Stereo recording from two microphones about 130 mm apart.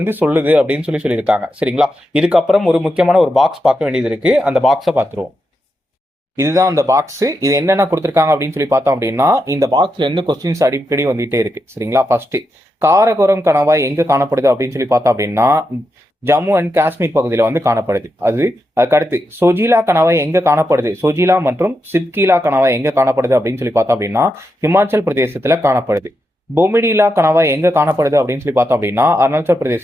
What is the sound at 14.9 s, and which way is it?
Speech, 25° right (ahead or behind).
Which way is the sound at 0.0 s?
15° right (ahead or behind).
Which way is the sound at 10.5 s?
25° right (ahead or behind).